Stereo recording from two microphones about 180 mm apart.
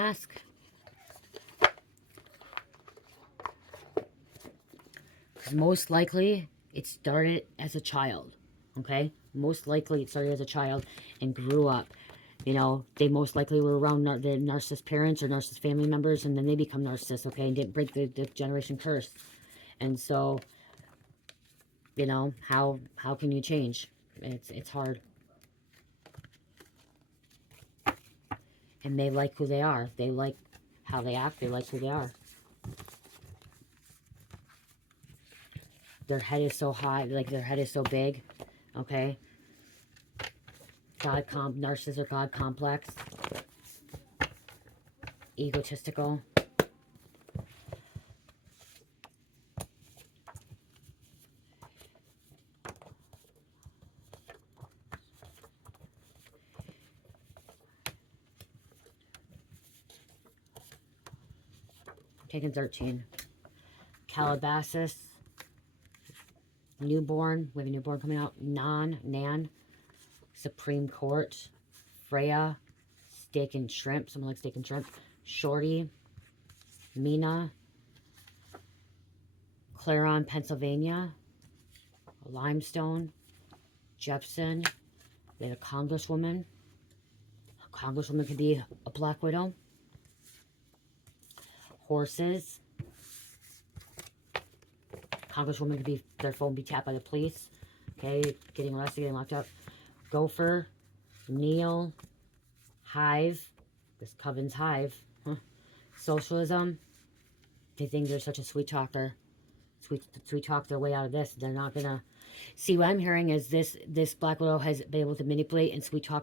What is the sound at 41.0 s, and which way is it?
Speech, 40° left (ahead or behind).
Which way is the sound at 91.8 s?
35° left (ahead or behind).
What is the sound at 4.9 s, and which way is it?
Speech, 55° left (ahead or behind).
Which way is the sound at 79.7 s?
35° left (ahead or behind).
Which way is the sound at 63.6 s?
35° left (ahead or behind).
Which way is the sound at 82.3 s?
40° left (ahead or behind).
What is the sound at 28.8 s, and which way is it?
Speech, 45° left (ahead or behind).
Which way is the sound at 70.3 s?
40° left (ahead or behind).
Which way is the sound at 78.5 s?
15° right (ahead or behind).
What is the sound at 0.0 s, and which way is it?
Speech, 45° left (ahead or behind).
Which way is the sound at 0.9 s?
30° left (ahead or behind).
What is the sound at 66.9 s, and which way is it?
Speech, 35° left (ahead or behind).